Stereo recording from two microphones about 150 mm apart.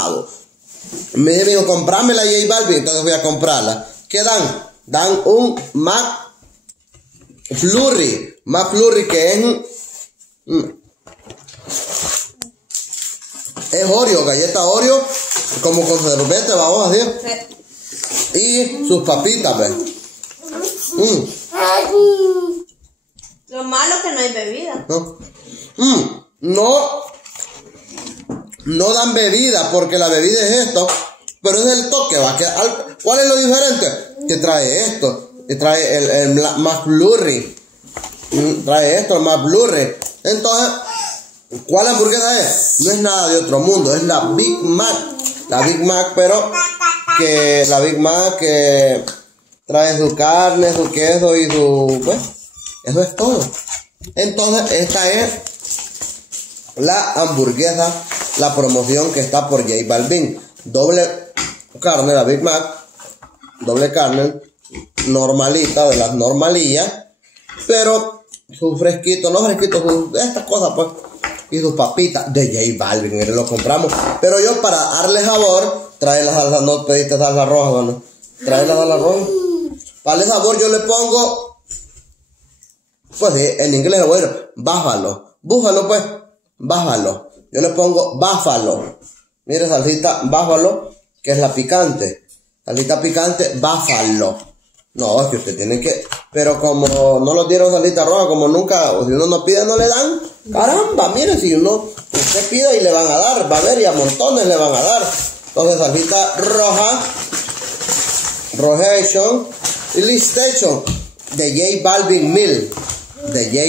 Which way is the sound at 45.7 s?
15° right (ahead or behind).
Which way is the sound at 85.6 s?
15° right (ahead or behind).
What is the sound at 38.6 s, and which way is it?
Speech, 20° right (ahead or behind).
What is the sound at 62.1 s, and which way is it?
Speech, 15° right (ahead or behind).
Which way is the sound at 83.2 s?
20° right (ahead or behind).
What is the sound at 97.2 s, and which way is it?
A man's voice, 15° right (ahead or behind).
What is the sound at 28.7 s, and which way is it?
Speech, 20° right (ahead or behind).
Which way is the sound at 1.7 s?
15° right (ahead or behind).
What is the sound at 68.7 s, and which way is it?
Speech, 15° right (ahead or behind).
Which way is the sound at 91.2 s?
15° right (ahead or behind).